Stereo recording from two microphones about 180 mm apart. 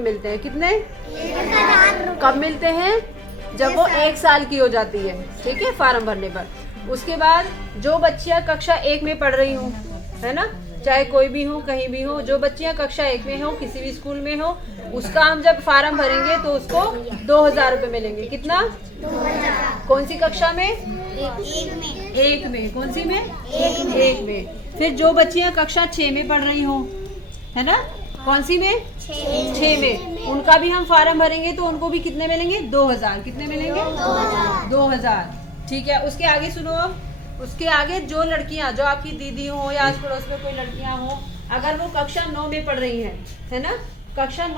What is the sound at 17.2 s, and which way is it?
A woman's voice, 10° right (ahead or behind).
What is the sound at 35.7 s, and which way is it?
A woman's voice, 65° left (ahead or behind).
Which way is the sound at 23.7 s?
15° right (ahead or behind).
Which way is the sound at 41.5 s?
40° right (ahead or behind).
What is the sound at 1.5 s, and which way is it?
A child's voice, 35° right (ahead or behind).